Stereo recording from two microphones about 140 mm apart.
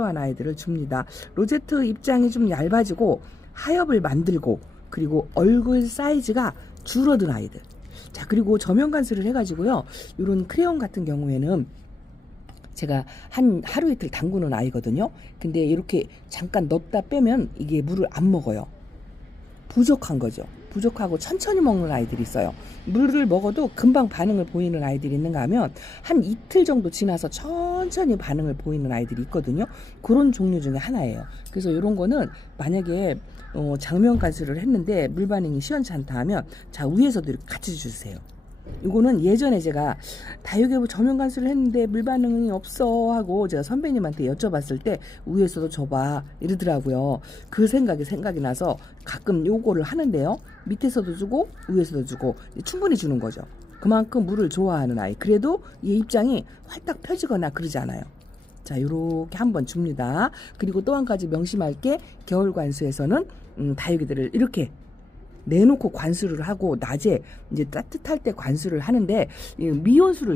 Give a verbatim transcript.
아이들을 줍니다. 로제트 입장이 좀 얇아지고 하엽을 만들고 그리고 얼굴 사이즈가 줄어든 아이들. 자, 그리고 저면 간수를 해가지고요. 이런 크레용 같은 경우에는 제가 한 하루 이틀 담그는 아이거든요. 근데 이렇게 잠깐 넣었다 빼면 이게 물을 안 먹어요. 부족한 거죠. 부족하고 천천히 먹는 아이들이 있어요. 물을 먹어도 금방 반응을 보이는 아이들이 있는가 하면 한 이틀 정도 지나서 천천히 반응을 보이는 아이들이 있거든요. 그런 종류 중에 하나예요. 그래서 이런 거는 만약에 어, 장면 간수를 했는데 물 반응이 시원치 않다 하면 자, 위에서도 이렇게 같이 주세요. 이거는 예전에 제가 다육외부 저면 간수를 했는데 물 반응이 없어 하고 제가 선배님한테 여쭤봤을 때 위에서도 줘봐 이러더라고요. 그 생각이 생각이 나서 가끔 요거를 하는데요. 밑에서도 주고 위에서도 주고 충분히 주는 거죠. 그만큼 물을 좋아하는 아이. 그래도 얘 입장이 활딱 펴지거나 그러지 않아요. 자, 요렇게 한번 줍니다. 그리고 또 한 가지 명심할 게 겨울 관수에서는 음, 다육이들을 이렇게 내놓고 관수를 하고 낮에 이제 따뜻할 때 관수를 하는데 미온수를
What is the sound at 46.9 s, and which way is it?
Speech, 25° left (ahead or behind).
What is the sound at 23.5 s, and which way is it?
Speech, 25° left (ahead or behind).